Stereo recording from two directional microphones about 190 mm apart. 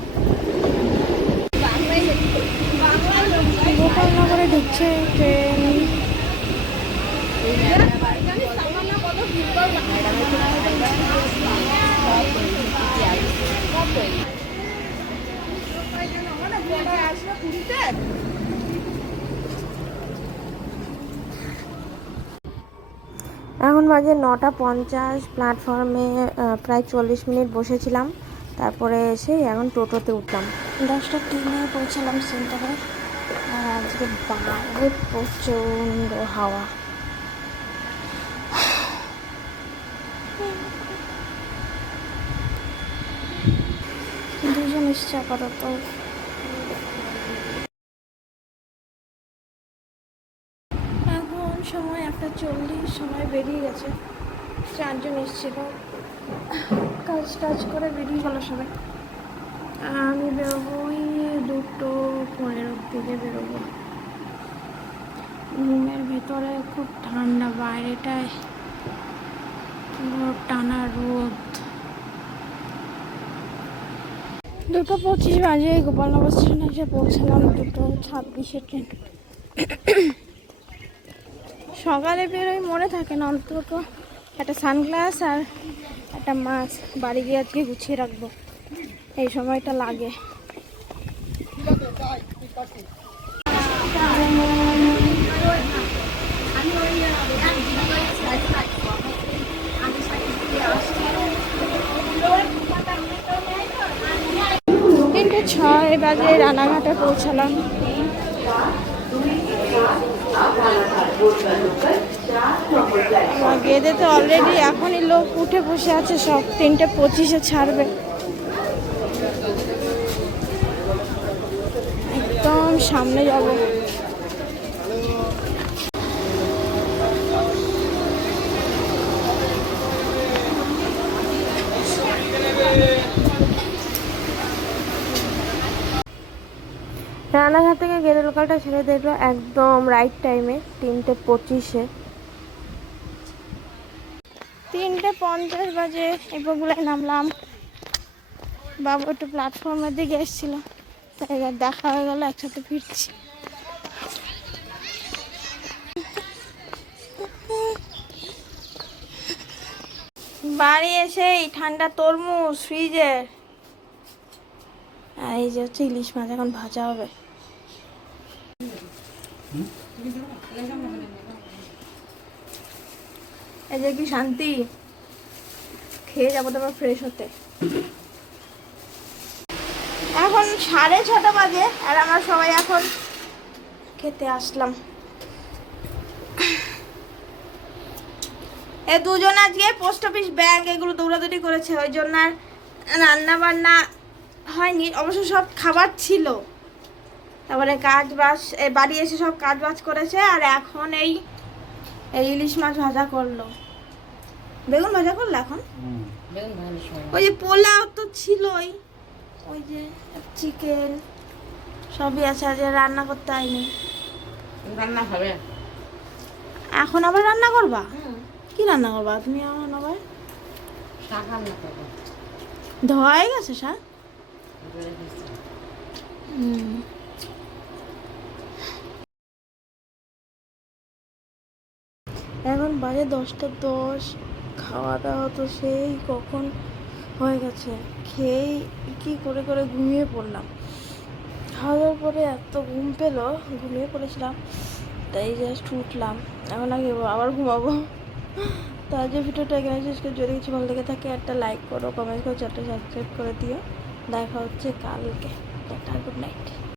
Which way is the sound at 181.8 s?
10° right (ahead or behind).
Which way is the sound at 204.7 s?
15° right (ahead or behind).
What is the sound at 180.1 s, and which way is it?
A woman's voice, 5° right (ahead or behind).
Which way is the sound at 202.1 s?
10° right (ahead or behind).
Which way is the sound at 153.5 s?
5° right (ahead or behind).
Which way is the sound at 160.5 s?
5° right (ahead or behind).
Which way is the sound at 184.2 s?
Centre (ahead or behind).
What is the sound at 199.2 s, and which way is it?
Speech, 15° right (ahead or behind).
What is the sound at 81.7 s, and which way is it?
A woman's voice, centre (ahead or behind).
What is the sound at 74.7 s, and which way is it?
A woman's voice, centre (ahead or behind).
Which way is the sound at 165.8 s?
5° right (ahead or behind).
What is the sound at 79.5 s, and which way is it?
A woman's voice, 10° left (ahead or behind).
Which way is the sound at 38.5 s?
15° left (ahead or behind).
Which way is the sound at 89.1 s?
5° left (ahead or behind).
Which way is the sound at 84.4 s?
Centre (ahead or behind).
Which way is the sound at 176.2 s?
5° right (ahead or behind).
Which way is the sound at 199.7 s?
Centre (ahead or behind).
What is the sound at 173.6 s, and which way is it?
A woman's voice, 10° right (ahead or behind).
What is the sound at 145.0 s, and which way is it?
Speech, centre (ahead or behind).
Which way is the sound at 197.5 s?
Centre (ahead or behind).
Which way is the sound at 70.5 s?
Centre (ahead or behind).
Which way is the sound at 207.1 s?
10° right (ahead or behind).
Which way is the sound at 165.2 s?
Centre (ahead or behind).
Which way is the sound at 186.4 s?
5° left (ahead or behind).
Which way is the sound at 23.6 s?
10° right (ahead or behind).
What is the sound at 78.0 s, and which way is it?
A woman's voice, 10° left (ahead or behind).